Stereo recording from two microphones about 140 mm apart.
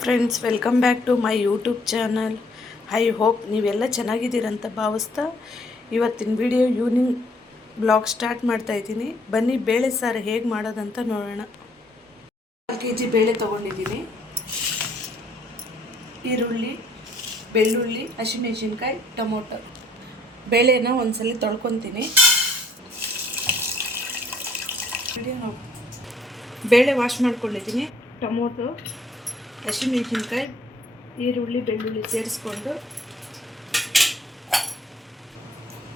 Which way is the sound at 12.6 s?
90° right.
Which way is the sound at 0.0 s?
Centre (ahead or behind).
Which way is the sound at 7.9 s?
5° right (ahead or behind).